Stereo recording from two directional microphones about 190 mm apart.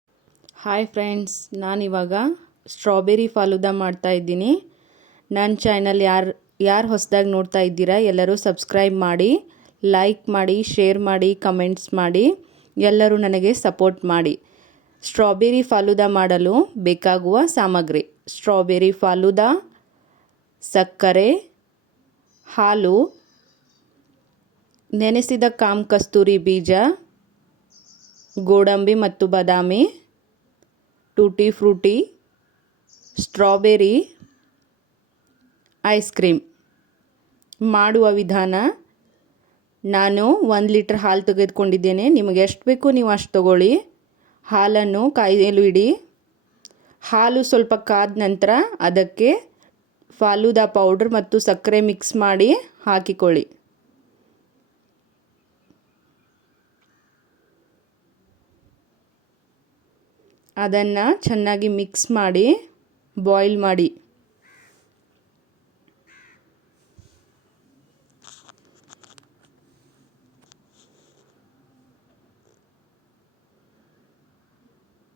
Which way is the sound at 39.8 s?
45° right (ahead or behind).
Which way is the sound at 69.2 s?
5° right (ahead or behind).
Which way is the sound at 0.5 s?
40° right (ahead or behind).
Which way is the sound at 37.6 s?
35° right (ahead or behind).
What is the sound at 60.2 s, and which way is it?
Speech, 45° right (ahead or behind).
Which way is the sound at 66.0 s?
50° left (ahead or behind).